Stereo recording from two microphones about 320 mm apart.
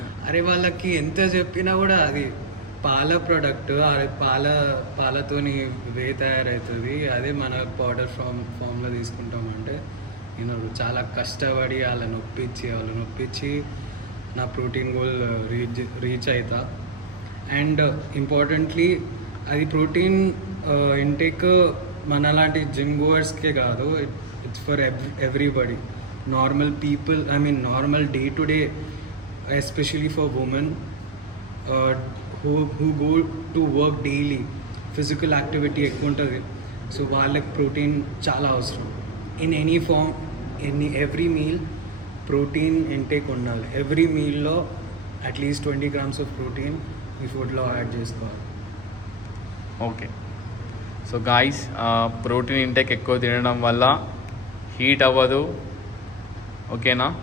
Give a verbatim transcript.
అరే వాళ్ళకి ఎంత చెప్పినా కూడా అది పాల ప్రోడక్ట్, పాల పాలతోని వే తయారవుతుంది, అదే మన పౌడర్ ఫామ్ ఫామ్లో తీసుకుంటామంటే నేను చాలా కష్టపడి వాళ్ళని నొప్పించి వాళ్ళని నొప్పించి నా ప్రోటీన్ గోల్ రీచ్ రీచ్ అవుతా. అండ్ ఇంపార్టెంట్లీ అది ప్రోటీన్ ఇంటేక్ మనలాంటి జిమ్ గోవర్స్కే కాదు, ఇట్స్ ఫర్ ఎవ్ everybody, normal people, I mean normal day to day, especially for women who who go to work daily, physical activity ఎక్కువ ఉంటుంది. So వాళ్ళకి protein చాలా అవసరం. In any form, any every meal protein intake ఉండాలి. Every మీల్లో at least twenty grams of protein ఈ ఫుడ్లో add చేసుకోవాలి. Okay, so guys, protein intake ఎక్కువ తినడం వల్ల హీట్ అవ్వదు, ఓకేనా?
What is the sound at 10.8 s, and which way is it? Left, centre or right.
A man's voice, right.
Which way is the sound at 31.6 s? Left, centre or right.
Right.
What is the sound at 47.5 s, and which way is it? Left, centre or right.
Speech, right.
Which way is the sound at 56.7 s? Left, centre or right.
Centre.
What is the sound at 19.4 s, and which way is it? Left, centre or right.
Speech, right.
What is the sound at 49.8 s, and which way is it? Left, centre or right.
Speech, centre.